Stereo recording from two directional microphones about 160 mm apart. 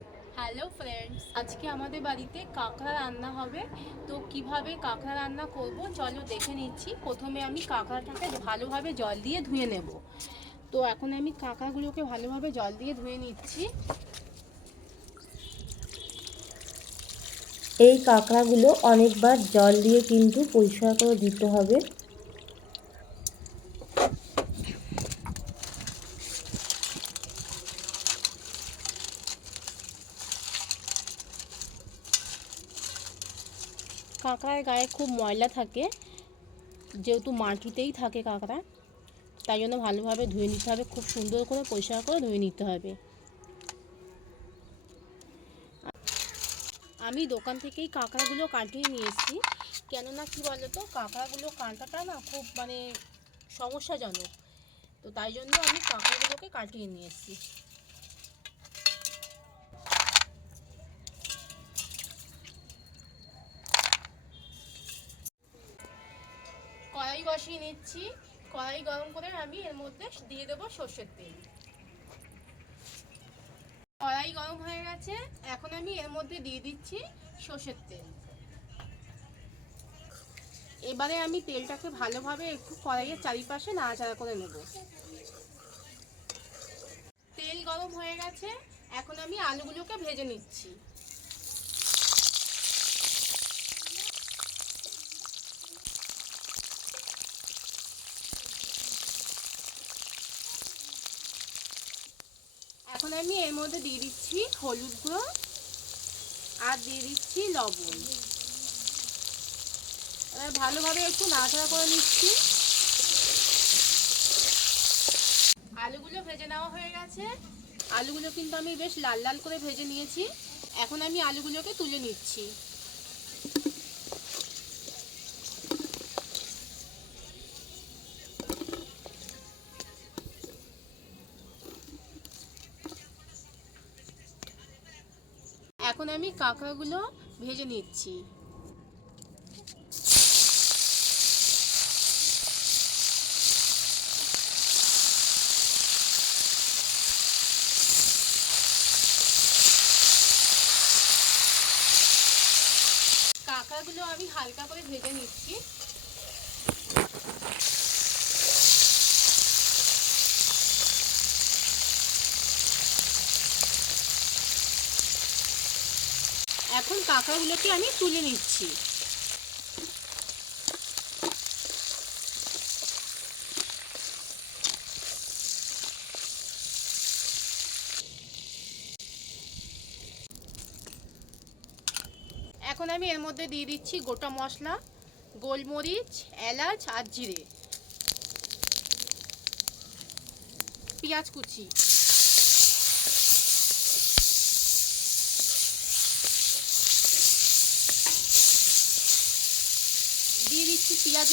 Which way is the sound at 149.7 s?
Centre (ahead or behind).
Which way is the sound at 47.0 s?
40° left (ahead or behind).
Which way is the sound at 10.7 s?
35° left (ahead or behind).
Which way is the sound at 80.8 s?
25° left (ahead or behind).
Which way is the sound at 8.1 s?
15° right (ahead or behind).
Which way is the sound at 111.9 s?
Centre (ahead or behind).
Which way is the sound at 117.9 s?
20° left (ahead or behind).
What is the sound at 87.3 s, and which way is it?
A woman's voice, 10° left (ahead or behind).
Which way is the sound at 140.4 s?
Centre (ahead or behind).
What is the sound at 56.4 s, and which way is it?
Speech, 25° left (ahead or behind).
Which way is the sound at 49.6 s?
25° left (ahead or behind).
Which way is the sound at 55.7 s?
10° left (ahead or behind).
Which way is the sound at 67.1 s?
Centre (ahead or behind).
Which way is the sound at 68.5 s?
5° left (ahead or behind).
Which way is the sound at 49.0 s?
Centre (ahead or behind).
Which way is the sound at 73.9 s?
5° left (ahead or behind).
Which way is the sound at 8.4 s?
5° left (ahead or behind).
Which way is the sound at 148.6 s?
Centre (ahead or behind).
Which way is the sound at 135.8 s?
25° right (ahead or behind).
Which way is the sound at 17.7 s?
5° left (ahead or behind).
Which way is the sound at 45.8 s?
45° left (ahead or behind).